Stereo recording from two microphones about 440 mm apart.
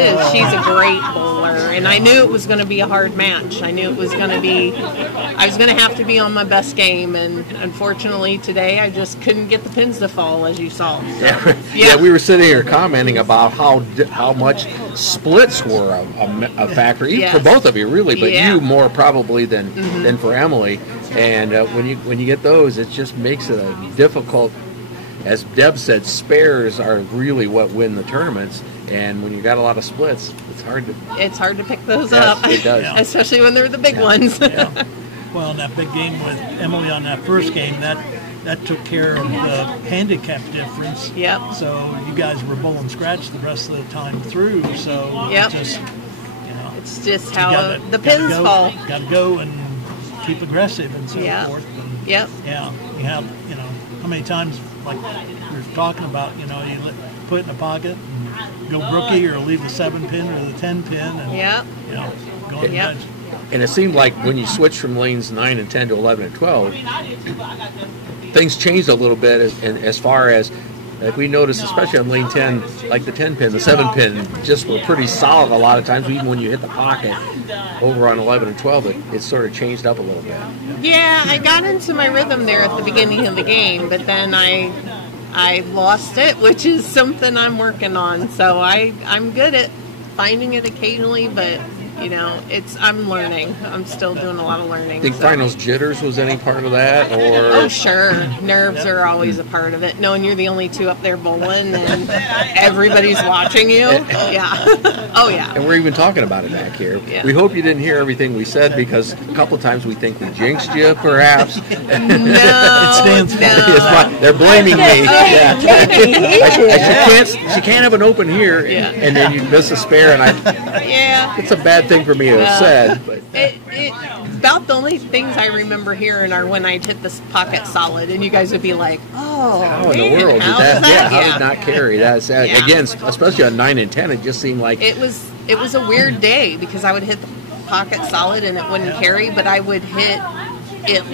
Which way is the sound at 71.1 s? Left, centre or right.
Right.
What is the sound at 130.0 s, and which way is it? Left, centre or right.
Speech, left.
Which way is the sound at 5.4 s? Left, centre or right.
Left.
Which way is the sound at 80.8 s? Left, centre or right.
Left.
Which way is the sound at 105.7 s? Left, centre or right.
Right.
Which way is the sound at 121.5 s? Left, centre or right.
Right.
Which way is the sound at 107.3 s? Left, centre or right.
Right.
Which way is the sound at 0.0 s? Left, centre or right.
Left.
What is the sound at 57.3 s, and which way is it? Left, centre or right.
Speech, right.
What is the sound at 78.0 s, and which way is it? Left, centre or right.
Speech, right.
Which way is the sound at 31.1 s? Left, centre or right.
Left.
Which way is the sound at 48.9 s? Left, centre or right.
Right.